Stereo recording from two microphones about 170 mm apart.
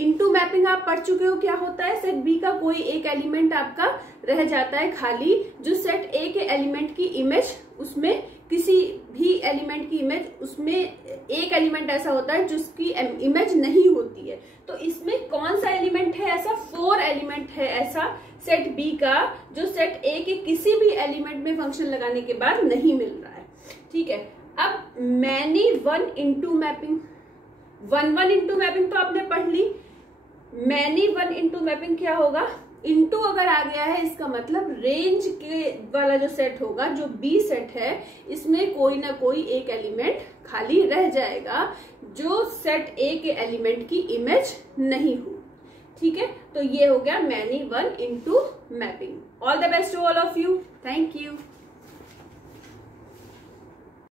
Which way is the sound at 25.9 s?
10° right (ahead or behind).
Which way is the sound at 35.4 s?
20° right (ahead or behind).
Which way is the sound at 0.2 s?
15° right (ahead or behind).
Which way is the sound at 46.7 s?
20° right (ahead or behind).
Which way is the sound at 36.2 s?
20° right (ahead or behind).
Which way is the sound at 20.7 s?
15° right (ahead or behind).